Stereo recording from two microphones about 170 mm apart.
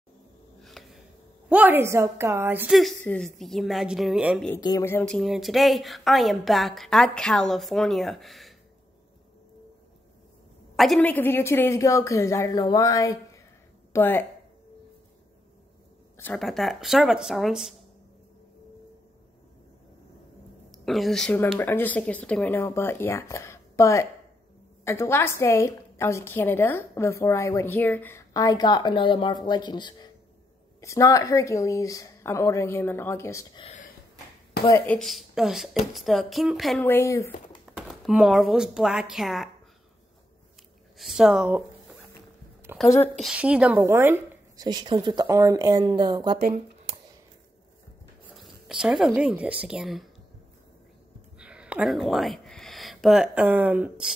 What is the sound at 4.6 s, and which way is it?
Speech, 20° left (ahead or behind).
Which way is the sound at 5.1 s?
Centre (ahead or behind).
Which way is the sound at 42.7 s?
15° right (ahead or behind).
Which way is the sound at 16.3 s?
Centre (ahead or behind).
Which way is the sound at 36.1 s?
Centre (ahead or behind).